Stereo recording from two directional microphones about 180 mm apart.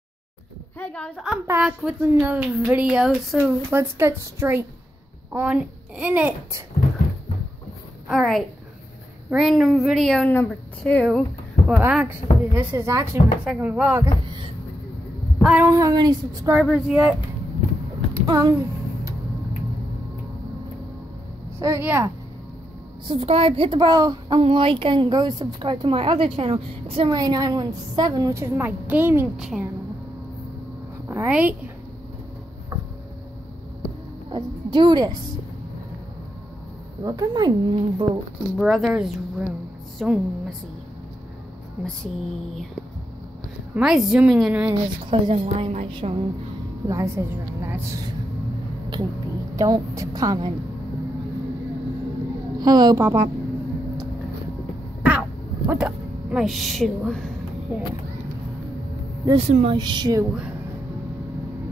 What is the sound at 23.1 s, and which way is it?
A woman's voice, 30° right (ahead or behind).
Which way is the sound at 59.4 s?
40° right (ahead or behind).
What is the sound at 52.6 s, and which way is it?
A woman's voice, 20° right (ahead or behind).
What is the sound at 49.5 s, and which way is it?
A woman's voice, 20° right (ahead or behind).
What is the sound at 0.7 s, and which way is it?
A woman's voice, 5° left (ahead or behind).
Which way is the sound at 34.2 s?
25° right (ahead or behind).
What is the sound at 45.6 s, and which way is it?
Music, 30° right (ahead or behind).